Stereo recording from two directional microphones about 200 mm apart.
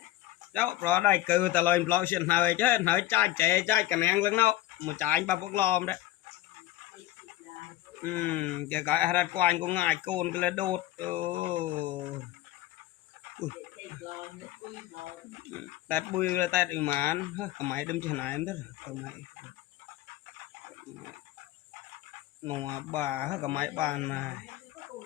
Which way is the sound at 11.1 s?
25° right (ahead or behind).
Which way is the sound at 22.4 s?
20° right (ahead or behind).